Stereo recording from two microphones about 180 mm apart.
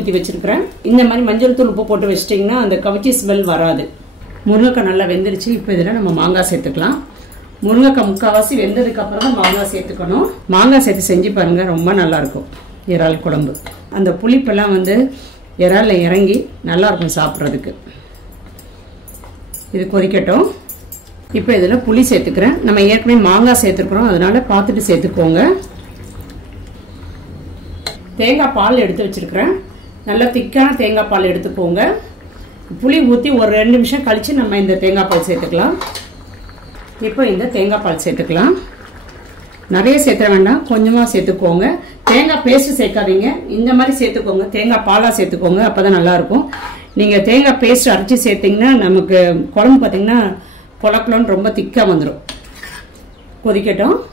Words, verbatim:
ஊற்றி வச்சிருக்கிறேன். இந்த மாதிரி மஞ்சள் தூள் உப்பு போட்டு வச்சிட்டிங்கன்னா அந்த கவிச்சி ஸ்மெல் வராது. முருங்கைக்காய் நல்லா வெந்துருச்சு. இப்போ இதில் நம்ம மாங்காய் சேர்த்துக்கலாம். முருங்கைக்காய் முக்கால்வாசி வெந்ததுக்கு அப்புறம் தான் மாங்காய் சேர்த்துக்கணும். மாங்காய் சேர்த்து செஞ்சு பாருங்கள், ரொம்ப நல்லாயிருக்கும் இறால் குழம்பு. அந்த புளிப்பெல்லாம் வந்து இறாலில் இறங்கி நல்லாயிருக்கும் சாப்பிட்றதுக்கு. இது கொதிக்கட்டும். இப்போ இதில் புளி சேர்த்துக்கிறேன். நம்ம ஏற்கனவே மாங்காய் சேர்த்துக்கிறோம், அதனால பார்த்துட்டு சேர்த்துக்கோங்க. தேங்காய் பால் எடுத்து வச்சுருக்கிறேன். நல்லா திக்கான தேங்காய் பால் எடுத்துக்கோங்க. புளி ஊற்றி ஒரு ரெண்டு நிமிஷம் கழித்து நம்ம இந்த தேங்காய் பால் சேர்த்துக்கலாம். இப்போ இந்த தேங்காய் பால் சேர்த்துக்கலாம். நிறைய சேர்த்துற வேண்டாம், கொஞ்சமாக சேர்த்துக்கோங்க. தேங்காய் பேஸ்ட்டு சேர்க்காதீங்க, இந்த மாதிரி சேர்த்துக்கோங்க. தேங்காய் பாலாக சேர்த்துக்கோங்க, அப்போ தான் நல்லாயிருக்கும். நீங்கள் தேங்காய் பேஸ்ட் அரைச்சி சேர்த்திங்கன்னா நமக்கு குழம்பு பார்த்திங்கன்னா குழக்குலன்னு ரொம்ப திக்காக வந்துடும். கொதிக்கட்டும்.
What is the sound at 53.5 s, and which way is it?
A woman's voice, 40° right (ahead or behind).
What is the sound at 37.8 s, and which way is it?
Speech, 55° right (ahead or behind).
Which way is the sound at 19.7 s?
60° right (ahead or behind).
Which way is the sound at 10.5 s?
60° right (ahead or behind).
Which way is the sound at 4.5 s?
50° right (ahead or behind).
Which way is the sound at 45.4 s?
60° right (ahead or behind).